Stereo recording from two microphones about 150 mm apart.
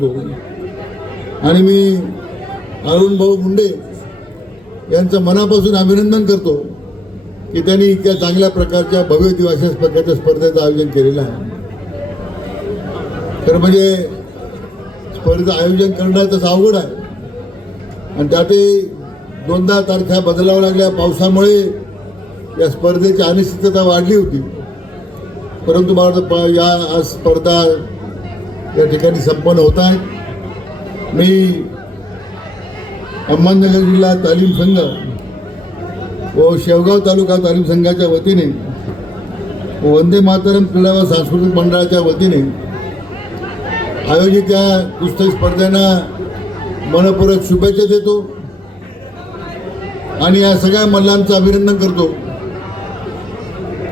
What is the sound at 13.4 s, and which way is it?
A man's voice, 35° left (ahead or behind).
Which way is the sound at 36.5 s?
35° left (ahead or behind).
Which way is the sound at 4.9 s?
35° left (ahead or behind).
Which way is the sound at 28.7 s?
35° left (ahead or behind).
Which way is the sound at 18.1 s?
35° left (ahead or behind).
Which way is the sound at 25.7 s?
35° left (ahead or behind).